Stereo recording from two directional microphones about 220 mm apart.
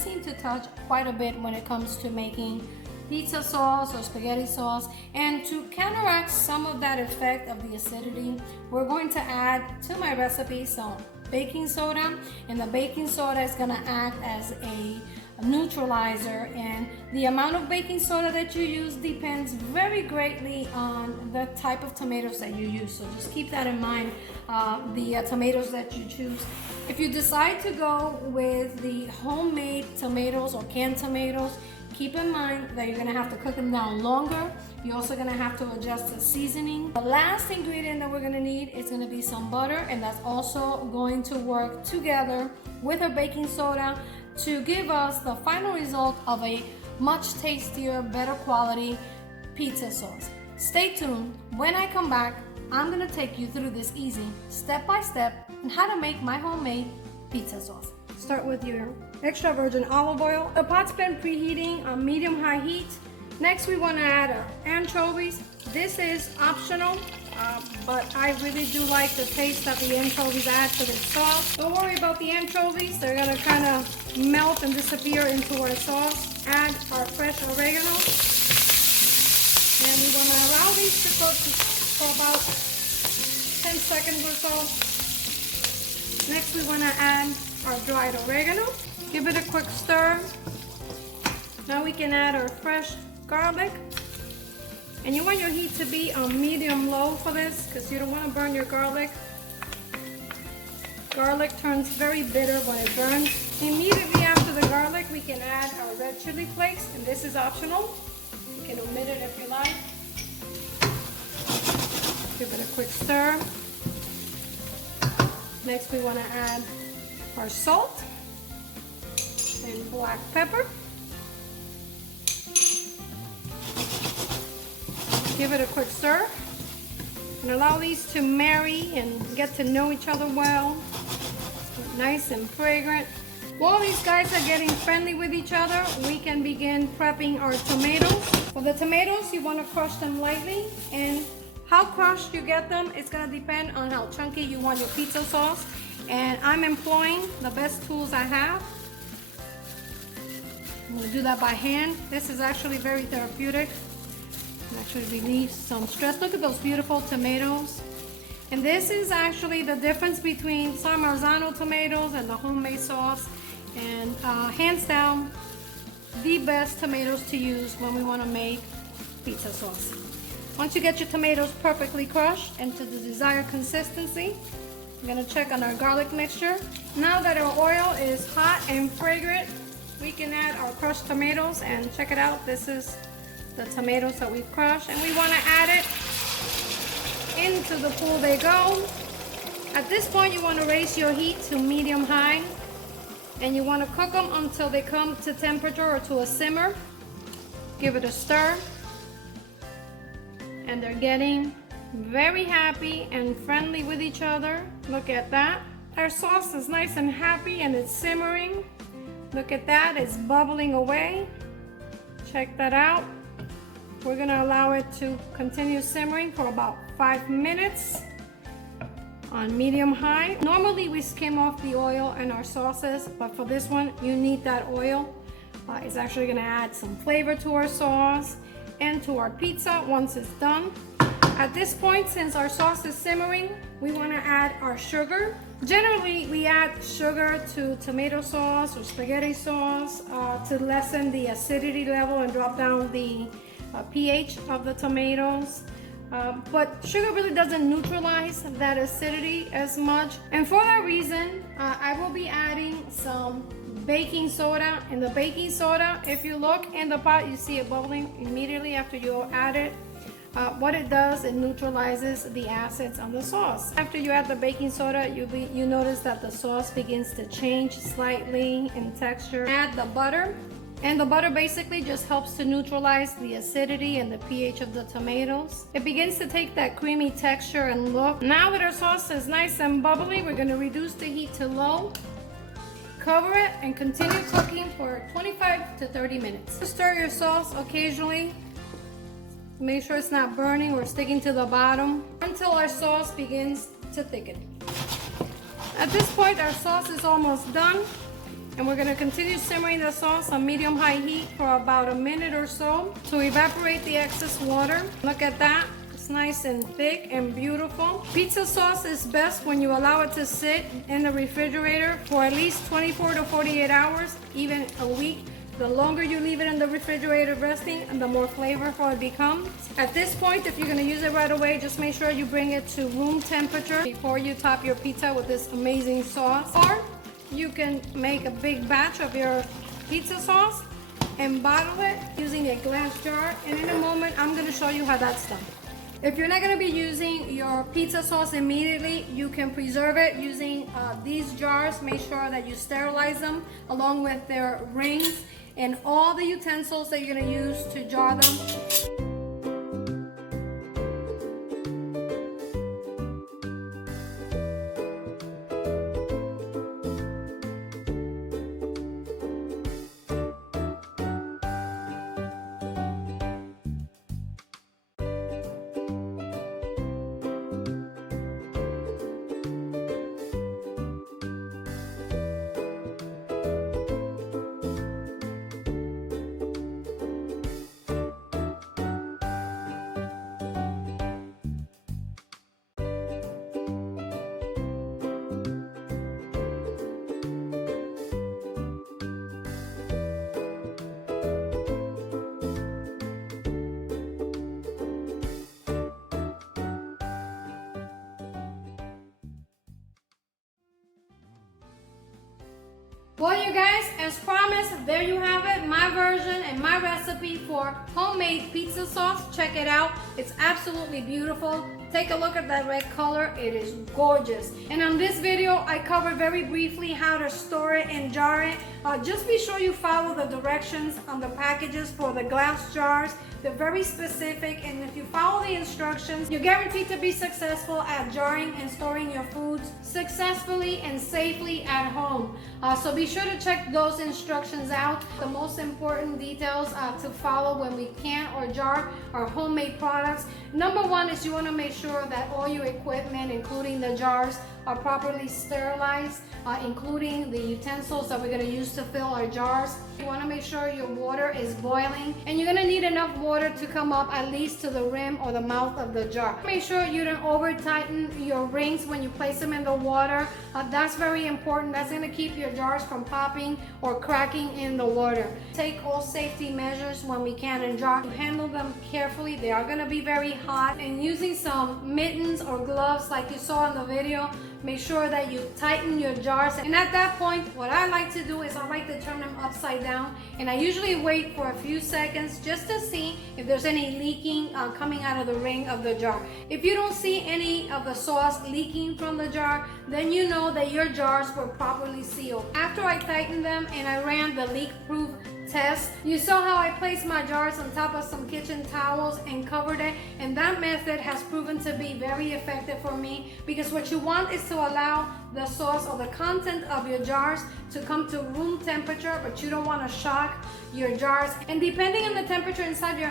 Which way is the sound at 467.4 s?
Centre (ahead or behind).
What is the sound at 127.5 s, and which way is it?
A woman's voice, 45° right (ahead or behind).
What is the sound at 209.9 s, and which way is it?
A woman's voice, 45° right (ahead or behind).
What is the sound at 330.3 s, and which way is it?
Speech, 45° right (ahead or behind).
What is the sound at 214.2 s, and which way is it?
A woman's voice, 40° right (ahead or behind).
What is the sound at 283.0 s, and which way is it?
A woman's voice, 50° right (ahead or behind).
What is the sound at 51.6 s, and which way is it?
A woman's voice, 25° left (ahead or behind).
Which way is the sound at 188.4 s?
45° right (ahead or behind).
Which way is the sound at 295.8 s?
45° right (ahead or behind).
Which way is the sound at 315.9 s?
50° right (ahead or behind).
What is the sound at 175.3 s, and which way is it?
Speech, 40° right (ahead or behind).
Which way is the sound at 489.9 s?
Centre (ahead or behind).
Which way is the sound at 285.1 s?
40° right (ahead or behind).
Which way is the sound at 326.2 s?
45° right (ahead or behind).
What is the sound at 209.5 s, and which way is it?
A woman's voice, 45° right (ahead or behind).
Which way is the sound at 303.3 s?
50° right (ahead or behind).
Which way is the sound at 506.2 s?
Centre (ahead or behind).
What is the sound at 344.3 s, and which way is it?
Speech, 45° right (ahead or behind).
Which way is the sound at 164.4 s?
45° right (ahead or behind).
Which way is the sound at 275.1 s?
45° right (ahead or behind).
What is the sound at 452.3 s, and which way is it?
A woman's voice, centre (ahead or behind).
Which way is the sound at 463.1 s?
Centre (ahead or behind).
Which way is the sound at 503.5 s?
Centre (ahead or behind).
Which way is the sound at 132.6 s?
50° right (ahead or behind).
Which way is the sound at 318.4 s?
50° right (ahead or behind).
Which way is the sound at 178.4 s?
45° right (ahead or behind).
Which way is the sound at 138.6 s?
35° right (ahead or behind).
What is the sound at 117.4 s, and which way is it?
A woman's voice, 45° right (ahead or behind).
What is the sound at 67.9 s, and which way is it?
A woman's voice, 50° right (ahead or behind).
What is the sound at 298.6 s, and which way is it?
A woman's voice, 50° right (ahead or behind).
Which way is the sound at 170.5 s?
40° right (ahead or behind).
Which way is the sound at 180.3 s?
50° right (ahead or behind).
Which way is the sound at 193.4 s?
40° right (ahead or behind).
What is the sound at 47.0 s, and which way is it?
A woman's voice, 25° left (ahead or behind).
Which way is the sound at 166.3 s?
40° right (ahead or behind).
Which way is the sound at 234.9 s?
50° right (ahead or behind).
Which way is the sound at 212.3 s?
40° right (ahead or behind).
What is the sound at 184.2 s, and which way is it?
A woman's voice, 45° right (ahead or behind).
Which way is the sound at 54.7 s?
20° left (ahead or behind).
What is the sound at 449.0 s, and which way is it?
A woman's voice, centre (ahead or behind).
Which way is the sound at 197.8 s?
45° right (ahead or behind).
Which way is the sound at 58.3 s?
40° right (ahead or behind).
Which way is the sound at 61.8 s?
45° right (ahead or behind).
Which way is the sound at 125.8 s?
45° right (ahead or behind).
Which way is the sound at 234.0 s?
50° right (ahead or behind).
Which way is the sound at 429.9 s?
Centre (ahead or behind).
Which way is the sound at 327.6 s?
45° right (ahead or behind).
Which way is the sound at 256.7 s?
45° right (ahead or behind).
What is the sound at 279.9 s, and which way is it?
A woman's voice, 45° right (ahead or behind).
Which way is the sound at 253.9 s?
45° right (ahead or behind).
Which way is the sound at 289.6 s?
45° right (ahead or behind).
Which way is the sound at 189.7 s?
40° right (ahead or behind).